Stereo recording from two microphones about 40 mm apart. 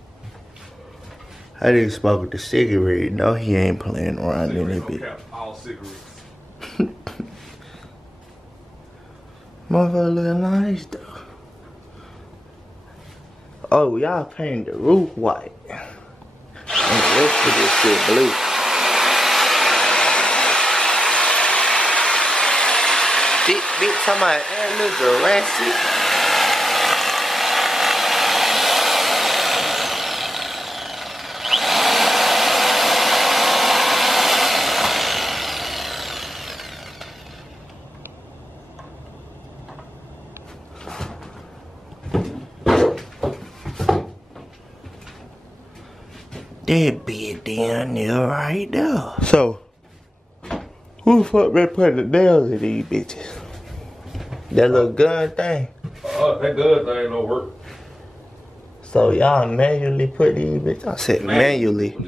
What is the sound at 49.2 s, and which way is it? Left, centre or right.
Speech, left.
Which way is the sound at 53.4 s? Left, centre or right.
Centre.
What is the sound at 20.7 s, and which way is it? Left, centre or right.
Train, centre.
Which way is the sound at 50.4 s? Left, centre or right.
Centre.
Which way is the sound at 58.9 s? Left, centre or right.
Left.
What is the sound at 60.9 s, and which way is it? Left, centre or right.
Speech, centre.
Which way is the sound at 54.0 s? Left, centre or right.
Centre.